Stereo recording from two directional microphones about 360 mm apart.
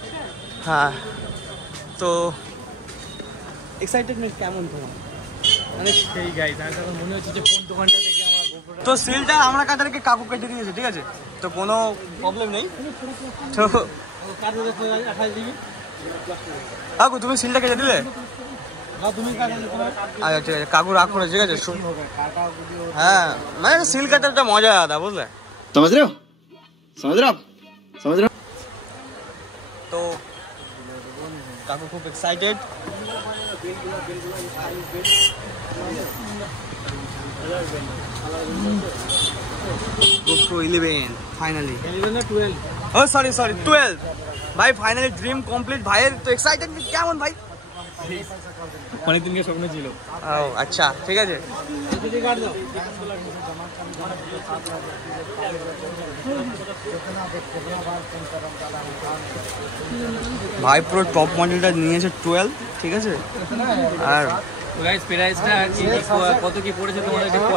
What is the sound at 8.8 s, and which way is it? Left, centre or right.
Speech, centre.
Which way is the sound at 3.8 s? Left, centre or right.
Centre.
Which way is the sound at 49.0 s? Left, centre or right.
Centre.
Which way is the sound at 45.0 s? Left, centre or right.
Centre.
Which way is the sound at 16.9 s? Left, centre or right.
Centre.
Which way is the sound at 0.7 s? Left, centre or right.
Centre.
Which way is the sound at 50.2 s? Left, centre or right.
Centre.